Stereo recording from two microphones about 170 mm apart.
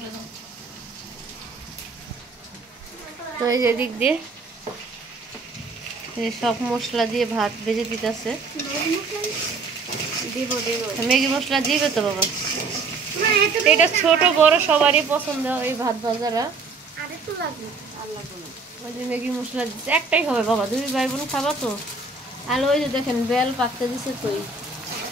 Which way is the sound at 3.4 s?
20° right (ahead or behind).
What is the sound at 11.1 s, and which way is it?
Speech, centre (ahead or behind).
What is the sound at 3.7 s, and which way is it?
Speech, 10° right (ahead or behind).